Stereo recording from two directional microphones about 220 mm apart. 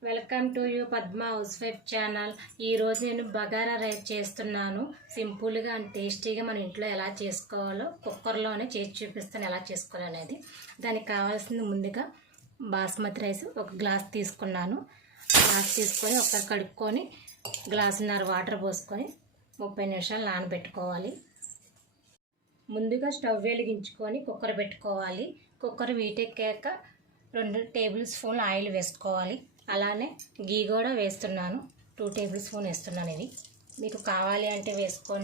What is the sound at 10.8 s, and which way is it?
Speech, 50° right (ahead or behind).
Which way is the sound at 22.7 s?
50° right (ahead or behind).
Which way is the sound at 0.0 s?
50° right (ahead or behind).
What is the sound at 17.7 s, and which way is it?
A woman's voice, 50° right (ahead or behind).